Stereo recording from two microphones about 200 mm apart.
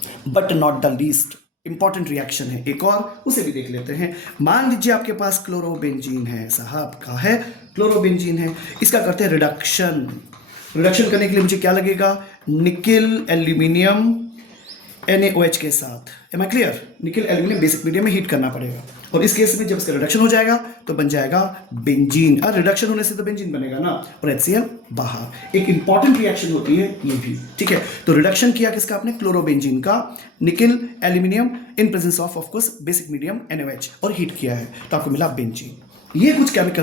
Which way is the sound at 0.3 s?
35° left (ahead or behind).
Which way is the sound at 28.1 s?
50° left (ahead or behind).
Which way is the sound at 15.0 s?
50° left (ahead or behind).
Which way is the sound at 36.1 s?
55° left (ahead or behind).